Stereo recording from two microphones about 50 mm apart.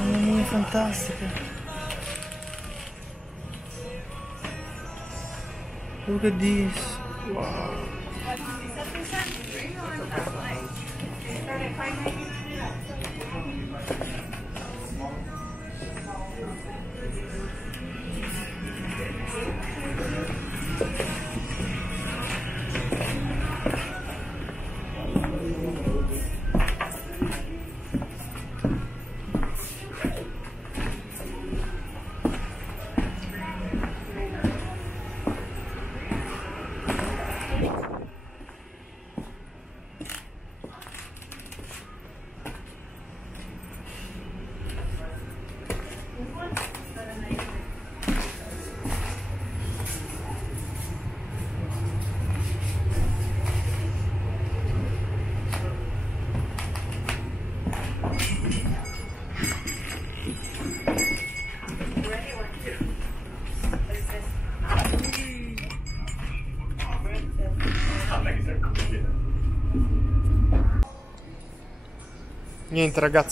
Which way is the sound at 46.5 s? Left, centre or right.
Left.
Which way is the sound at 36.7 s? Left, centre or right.
Centre.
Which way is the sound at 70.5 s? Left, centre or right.
Centre.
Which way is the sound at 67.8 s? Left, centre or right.
Centre.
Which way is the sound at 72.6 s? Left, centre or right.
Centre.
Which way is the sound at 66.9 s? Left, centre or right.
Centre.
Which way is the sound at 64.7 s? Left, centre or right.
Left.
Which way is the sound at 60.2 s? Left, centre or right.
Left.